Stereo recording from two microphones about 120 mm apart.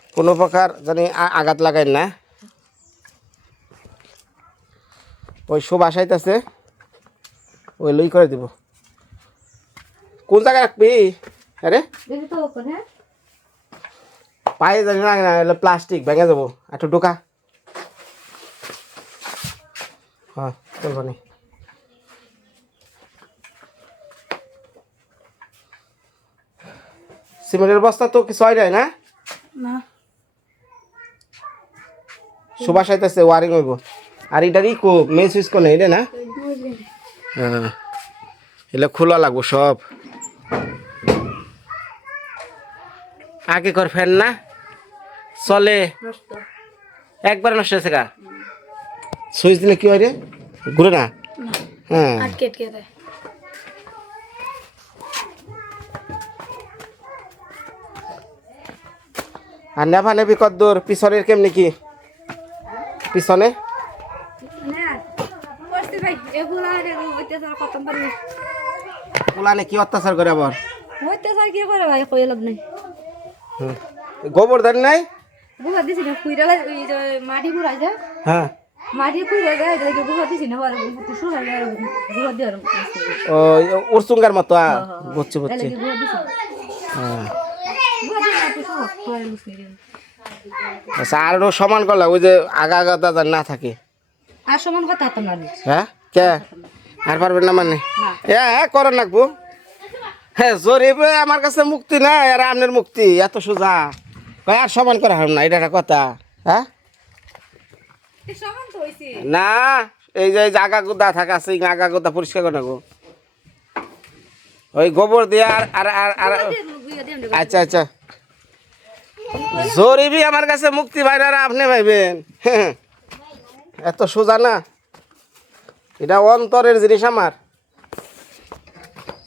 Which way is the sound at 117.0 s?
60° right (ahead or behind).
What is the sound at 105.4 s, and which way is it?
Speech, 40° right (ahead or behind).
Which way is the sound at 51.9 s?
25° right (ahead or behind).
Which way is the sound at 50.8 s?
40° right (ahead or behind).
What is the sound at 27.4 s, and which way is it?
Speech, 5° right (ahead or behind).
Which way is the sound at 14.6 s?
15° left (ahead or behind).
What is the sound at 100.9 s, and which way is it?
Speech, 25° right (ahead or behind).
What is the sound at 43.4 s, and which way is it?
Speech, 5° right (ahead or behind).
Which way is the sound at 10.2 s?
5° left (ahead or behind).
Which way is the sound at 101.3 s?
50° right (ahead or behind).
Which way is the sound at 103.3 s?
15° right (ahead or behind).